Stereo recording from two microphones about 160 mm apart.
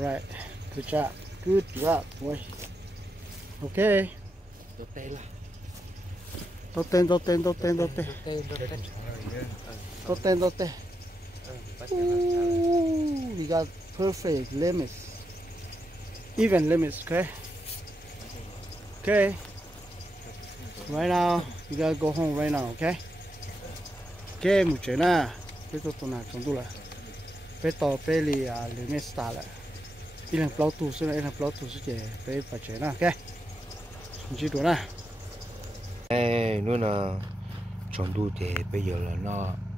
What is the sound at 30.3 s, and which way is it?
Speech, 5° right (ahead or behind).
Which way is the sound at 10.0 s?
20° right (ahead or behind).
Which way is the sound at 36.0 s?
40° right (ahead or behind).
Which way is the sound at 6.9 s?
25° left (ahead or behind).